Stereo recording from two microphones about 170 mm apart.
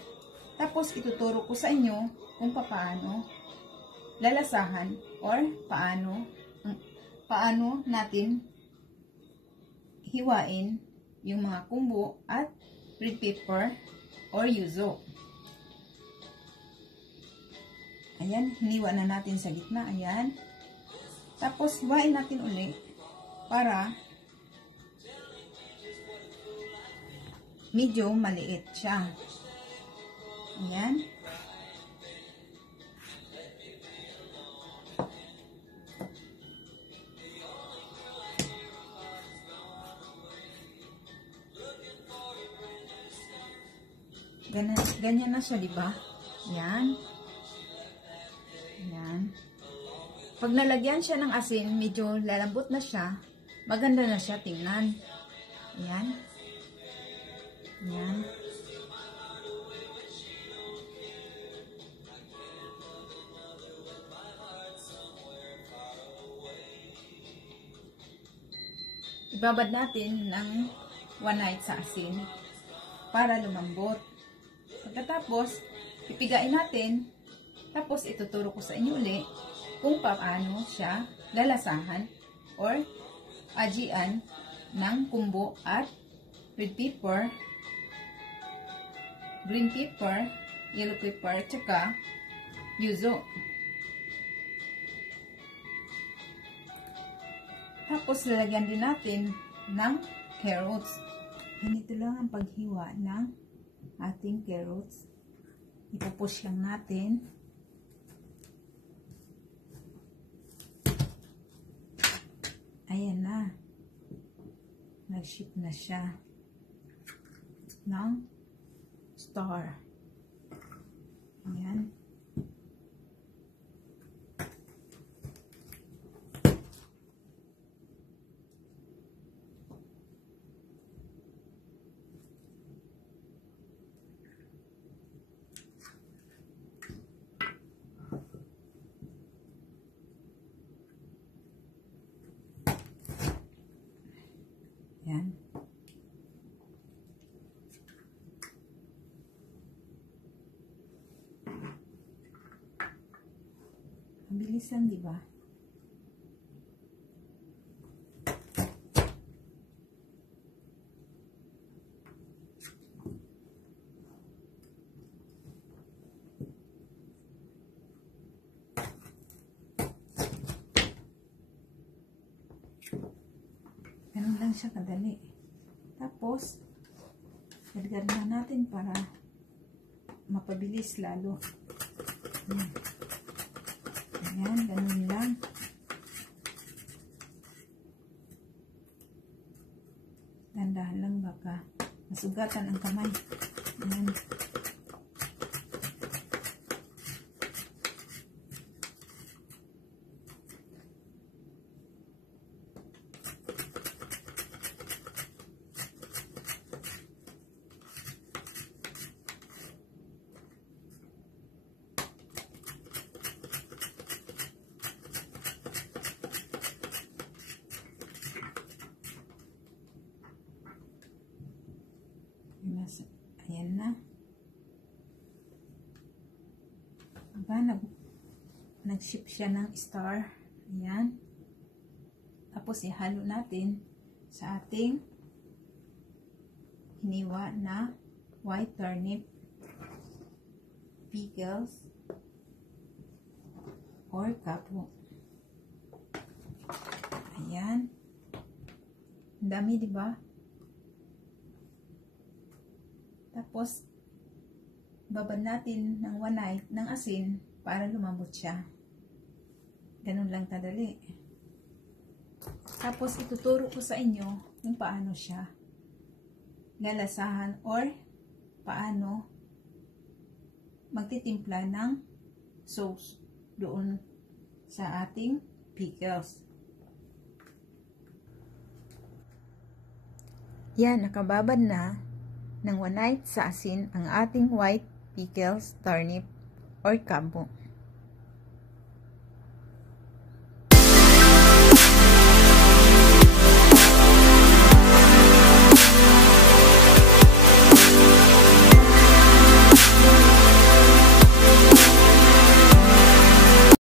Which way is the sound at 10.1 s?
25° right (ahead or behind).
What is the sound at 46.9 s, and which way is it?
Music, 25° left (ahead or behind).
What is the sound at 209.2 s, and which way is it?
Printer, 15° left (ahead or behind).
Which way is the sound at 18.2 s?
25° right (ahead or behind).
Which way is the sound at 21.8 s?
25° right (ahead or behind).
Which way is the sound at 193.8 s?
15° left (ahead or behind).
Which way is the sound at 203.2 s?
20° left (ahead or behind).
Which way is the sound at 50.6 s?
25° right (ahead or behind).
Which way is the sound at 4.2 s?
25° right (ahead or behind).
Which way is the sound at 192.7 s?
20° left (ahead or behind).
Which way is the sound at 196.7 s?
20° left (ahead or behind).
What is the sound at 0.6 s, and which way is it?
A woman's voice, 20° right (ahead or behind).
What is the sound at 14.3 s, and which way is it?
A woman's voice, 25° right (ahead or behind).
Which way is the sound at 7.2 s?
25° right (ahead or behind).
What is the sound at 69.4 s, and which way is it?
A woman's voice, 30° right (ahead or behind).